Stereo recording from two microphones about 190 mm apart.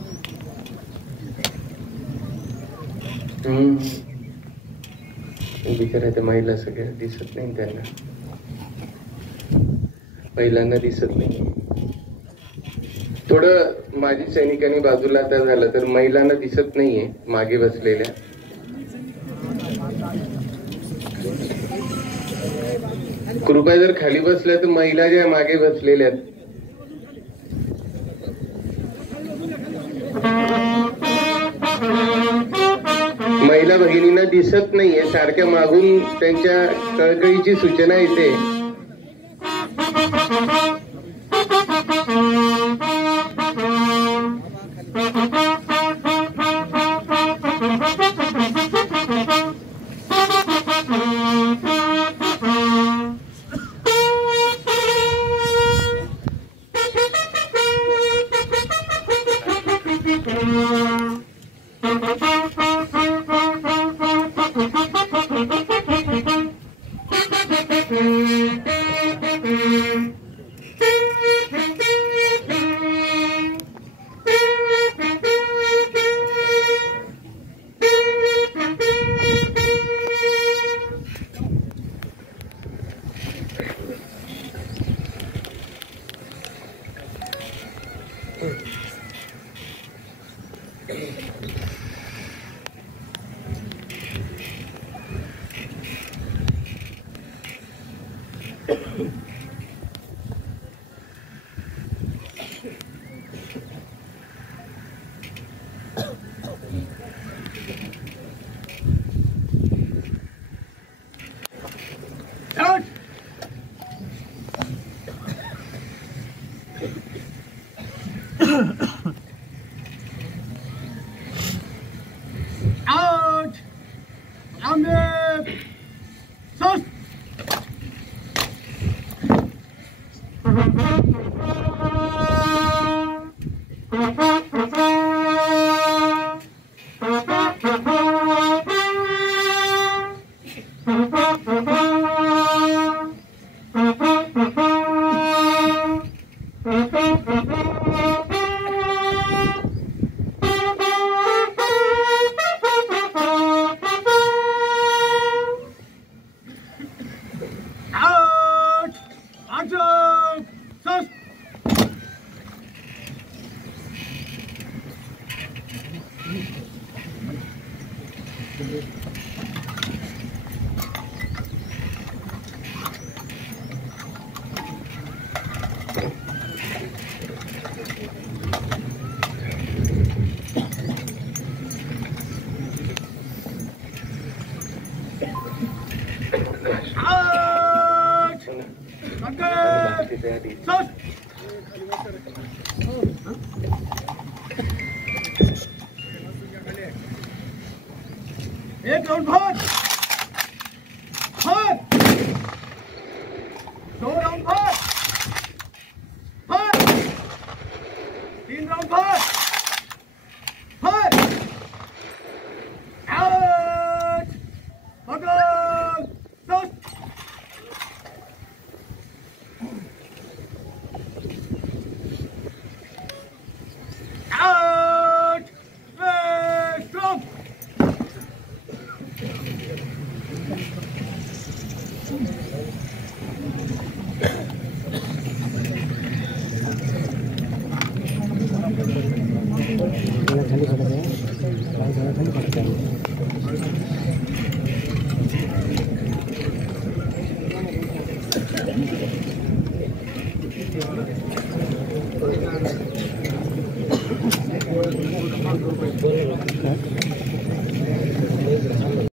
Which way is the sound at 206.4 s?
5° right (ahead or behind).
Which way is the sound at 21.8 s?
55° right (ahead or behind).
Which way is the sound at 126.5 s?
5° right (ahead or behind).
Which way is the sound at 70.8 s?
65° right (ahead or behind).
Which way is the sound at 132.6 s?
5° left (ahead or behind).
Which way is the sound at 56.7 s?
50° left (ahead or behind).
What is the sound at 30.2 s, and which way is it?
Brass instrument, 5° left (ahead or behind).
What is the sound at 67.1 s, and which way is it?
Music, 55° right (ahead or behind).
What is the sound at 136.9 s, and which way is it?
Brass instrument, 5° right (ahead or behind).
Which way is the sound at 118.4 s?
15° right (ahead or behind).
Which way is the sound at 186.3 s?
65° right (ahead or behind).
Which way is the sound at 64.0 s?
20° right (ahead or behind).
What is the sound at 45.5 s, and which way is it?
Trumpet, centre (ahead or behind).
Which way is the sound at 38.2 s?
5° right (ahead or behind).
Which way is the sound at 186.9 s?
10° right (ahead or behind).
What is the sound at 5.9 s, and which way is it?
A man's voice, 55° right (ahead or behind).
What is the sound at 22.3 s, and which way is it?
Vehicle, 55° right (ahead or behind).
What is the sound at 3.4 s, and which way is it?
A man's voice, 55° right (ahead or behind).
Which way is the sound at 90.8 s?
55° right (ahead or behind).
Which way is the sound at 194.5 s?
55° right (ahead or behind).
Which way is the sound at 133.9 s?
5° right (ahead or behind).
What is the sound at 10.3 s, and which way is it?
A man's voice, 55° right (ahead or behind).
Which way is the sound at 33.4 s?
60° right (ahead or behind).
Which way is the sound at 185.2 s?
65° right (ahead or behind).